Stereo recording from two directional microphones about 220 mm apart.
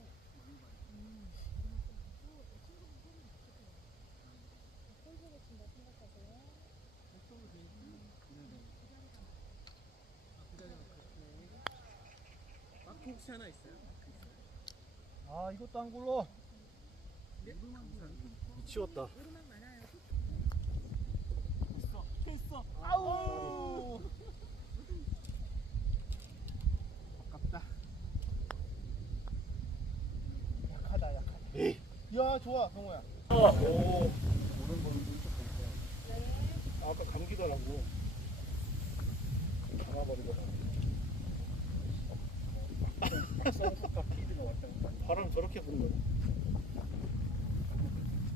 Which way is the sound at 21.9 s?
25° left (ahead or behind).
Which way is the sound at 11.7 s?
Centre (ahead or behind).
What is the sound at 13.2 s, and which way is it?
Speech, 15° left (ahead or behind).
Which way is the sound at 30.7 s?
25° left (ahead or behind).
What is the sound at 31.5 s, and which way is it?
Oink, 5° left (ahead or behind).